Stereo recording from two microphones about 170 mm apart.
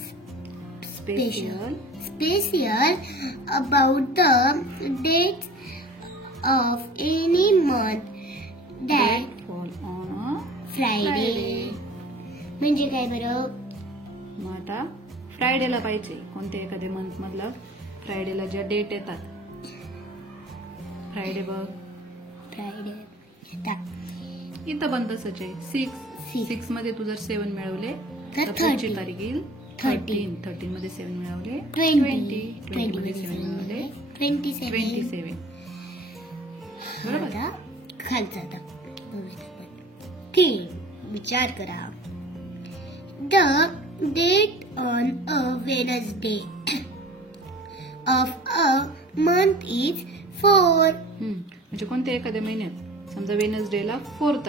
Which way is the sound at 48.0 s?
90° left.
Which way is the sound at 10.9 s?
60° left (ahead or behind).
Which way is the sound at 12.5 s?
55° left (ahead or behind).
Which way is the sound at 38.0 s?
75° left (ahead or behind).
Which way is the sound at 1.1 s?
65° left (ahead or behind).